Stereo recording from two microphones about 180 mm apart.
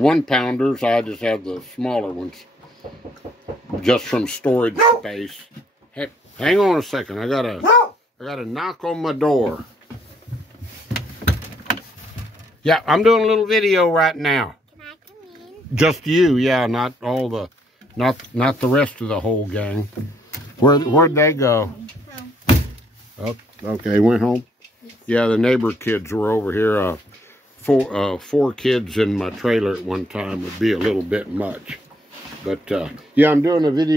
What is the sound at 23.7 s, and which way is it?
Speech, 5° right (ahead or behind).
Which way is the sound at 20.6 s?
20° left (ahead or behind).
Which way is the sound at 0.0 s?
Centre (ahead or behind).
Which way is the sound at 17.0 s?
Centre (ahead or behind).